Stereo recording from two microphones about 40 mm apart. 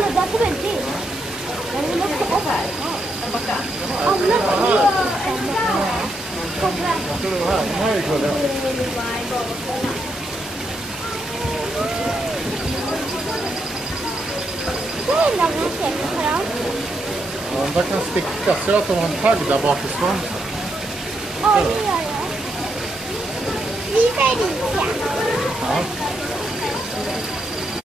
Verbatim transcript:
Ja, den där kan sticka. Ser att de har en tagg där bak i svansen. Ja, det gör det. Vi är lika. Ja.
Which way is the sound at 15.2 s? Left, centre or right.
Right.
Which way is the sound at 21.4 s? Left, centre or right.
Right.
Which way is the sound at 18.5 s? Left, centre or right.
Right.